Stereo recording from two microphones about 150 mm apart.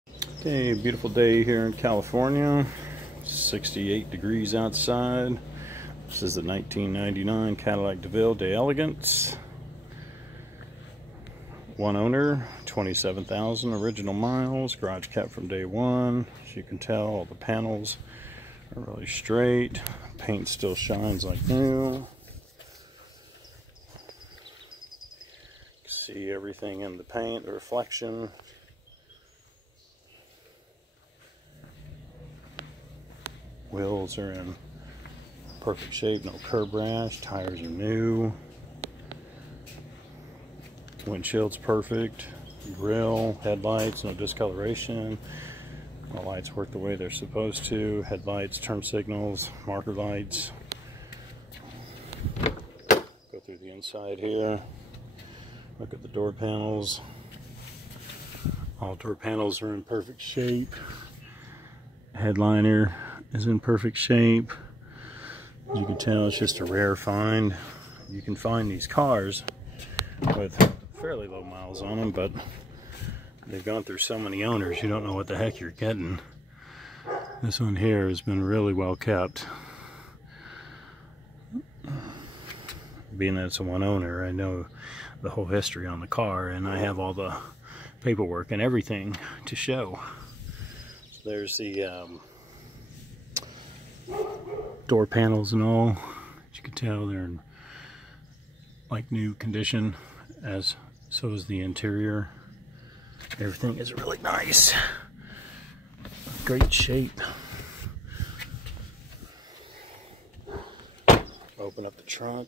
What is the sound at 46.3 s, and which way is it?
Speech, 20° right (ahead or behind).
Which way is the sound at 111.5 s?
45° right (ahead or behind).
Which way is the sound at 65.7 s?
25° right (ahead or behind).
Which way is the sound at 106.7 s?
20° right (ahead or behind).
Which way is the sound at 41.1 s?
10° right (ahead or behind).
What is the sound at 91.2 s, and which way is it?
Speech, 15° right (ahead or behind).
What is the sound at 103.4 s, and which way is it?
Speech, 20° right (ahead or behind).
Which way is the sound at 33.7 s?
20° right (ahead or behind).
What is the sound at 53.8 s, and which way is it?
Speech, 40° right (ahead or behind).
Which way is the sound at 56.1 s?
30° right (ahead or behind).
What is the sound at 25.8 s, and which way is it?
Speech, 15° right (ahead or behind).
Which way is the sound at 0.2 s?
25° right (ahead or behind).